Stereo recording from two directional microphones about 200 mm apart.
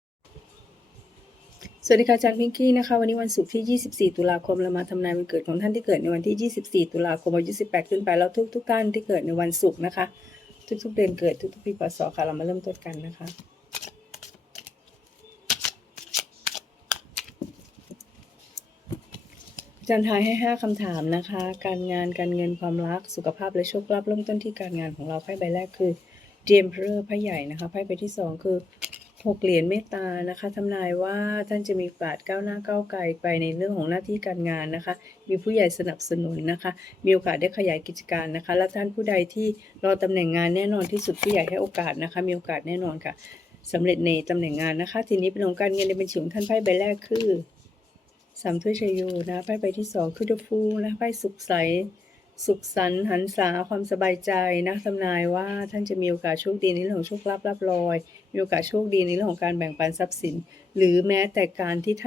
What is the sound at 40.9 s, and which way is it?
Speech, 15° left (ahead or behind).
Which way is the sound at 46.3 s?
10° right (ahead or behind).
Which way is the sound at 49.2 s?
10° right (ahead or behind).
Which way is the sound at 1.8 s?
20° right (ahead or behind).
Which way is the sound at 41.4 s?
5° right (ahead or behind).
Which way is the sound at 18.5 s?
20° left (ahead or behind).